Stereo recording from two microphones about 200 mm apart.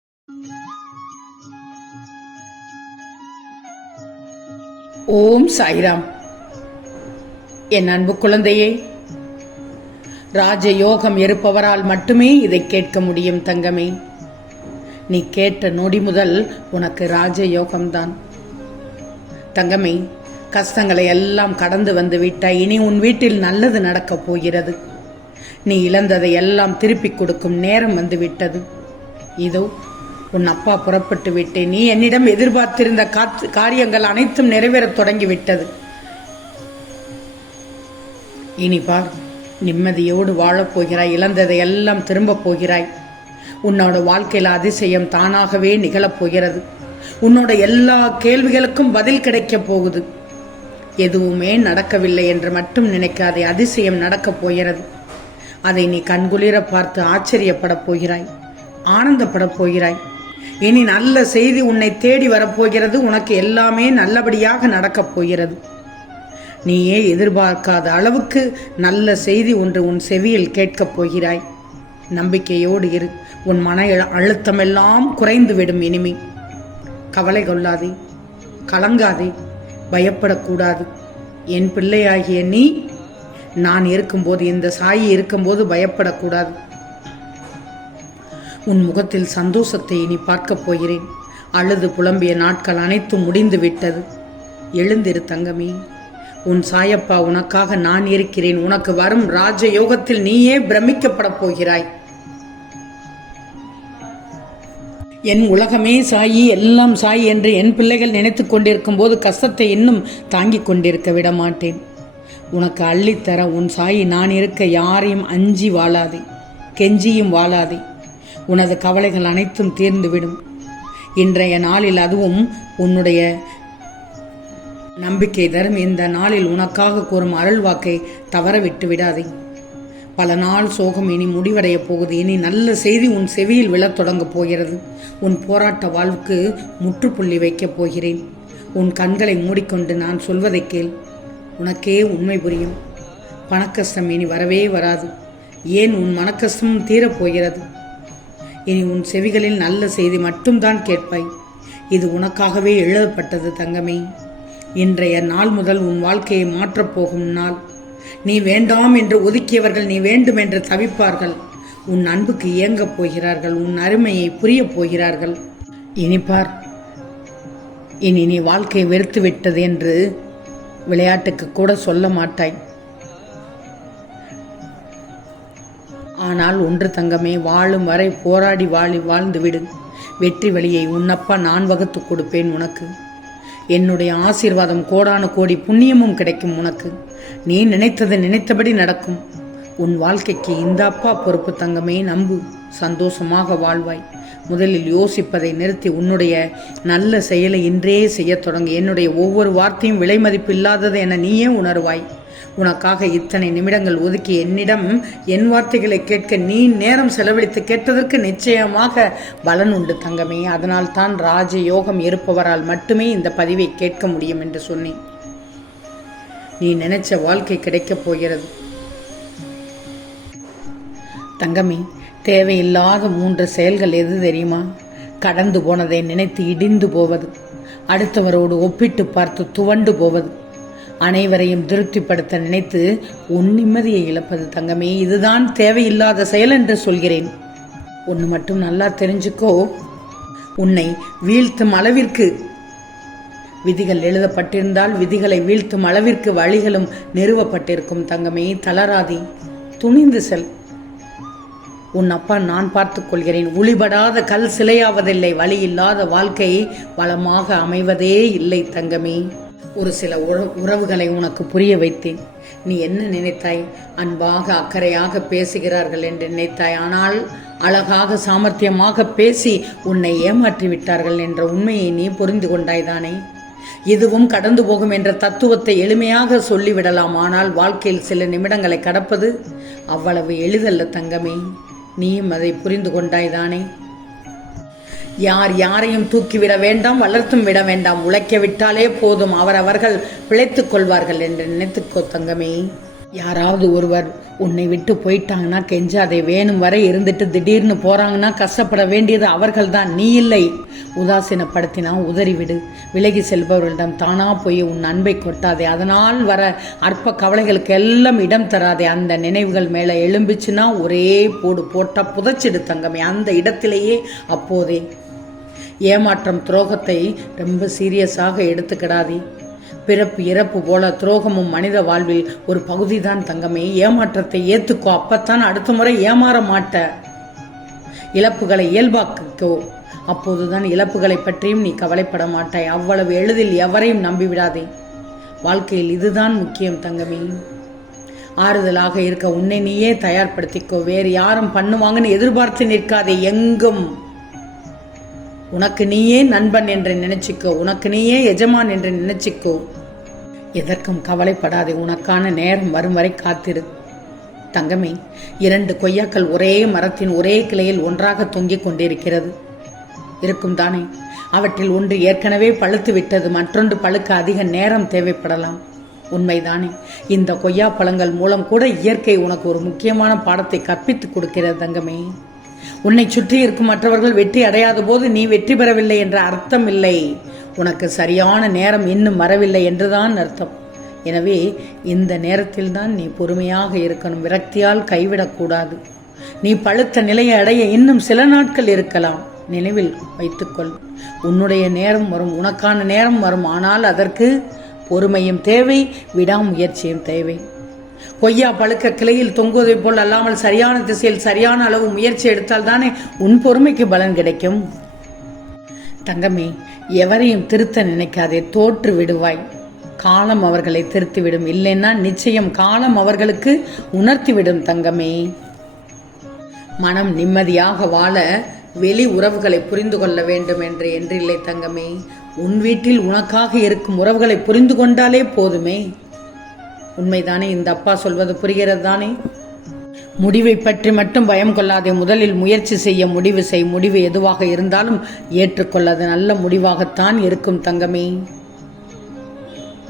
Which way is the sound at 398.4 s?
65° left (ahead or behind).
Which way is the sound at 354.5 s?
60° left (ahead or behind).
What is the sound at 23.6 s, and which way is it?
A woman's voice, 60° left (ahead or behind).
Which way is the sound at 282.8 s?
70° left (ahead or behind).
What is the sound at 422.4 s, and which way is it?
A man's voice, 75° left (ahead or behind).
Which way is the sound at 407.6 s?
60° left (ahead or behind).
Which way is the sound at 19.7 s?
65° left (ahead or behind).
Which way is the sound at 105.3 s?
35° left (ahead or behind).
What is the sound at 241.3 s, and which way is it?
Speech, 75° left (ahead or behind).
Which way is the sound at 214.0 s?
85° left.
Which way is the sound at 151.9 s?
45° left (ahead or behind).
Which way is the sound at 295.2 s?
55° left (ahead or behind).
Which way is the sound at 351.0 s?
60° left (ahead or behind).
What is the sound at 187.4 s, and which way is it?
Speech, 65° left (ahead or behind).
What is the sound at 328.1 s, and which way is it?
Speech, 40° left (ahead or behind).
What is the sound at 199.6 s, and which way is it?
Speech, 70° left (ahead or behind).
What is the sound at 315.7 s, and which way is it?
Speech, 35° left (ahead or behind).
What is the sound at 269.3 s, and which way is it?
Speech, 70° left (ahead or behind).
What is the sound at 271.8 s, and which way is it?
Speech, 75° left (ahead or behind).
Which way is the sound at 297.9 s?
55° left (ahead or behind).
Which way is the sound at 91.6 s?
40° left (ahead or behind).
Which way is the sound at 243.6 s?
65° left (ahead or behind).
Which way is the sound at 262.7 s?
70° left (ahead or behind).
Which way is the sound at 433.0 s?
55° left (ahead or behind).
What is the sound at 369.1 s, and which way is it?
Speech, 30° left (ahead or behind).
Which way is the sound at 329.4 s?
65° left (ahead or behind).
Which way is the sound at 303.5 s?
55° left (ahead or behind).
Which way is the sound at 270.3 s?
55° left (ahead or behind).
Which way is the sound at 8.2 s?
60° left (ahead or behind).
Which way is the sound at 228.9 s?
55° left (ahead or behind).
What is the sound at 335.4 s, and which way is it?
A woman's voice, 70° left (ahead or behind).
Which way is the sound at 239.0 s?
30° left (ahead or behind).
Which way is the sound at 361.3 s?
65° left (ahead or behind).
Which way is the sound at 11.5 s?
55° left (ahead or behind).